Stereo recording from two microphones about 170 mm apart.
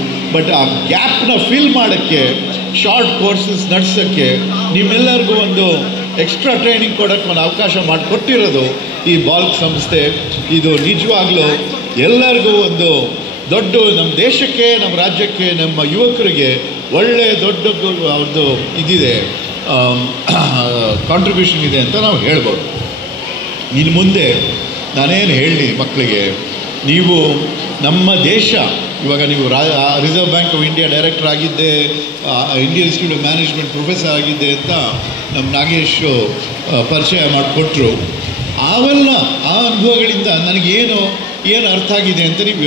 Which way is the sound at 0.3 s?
90° right.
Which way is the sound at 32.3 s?
75° right (ahead or behind).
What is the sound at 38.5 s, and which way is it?
A man's voice, 90° right.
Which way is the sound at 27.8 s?
90° right.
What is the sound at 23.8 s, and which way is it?
A man's voice, 90° right.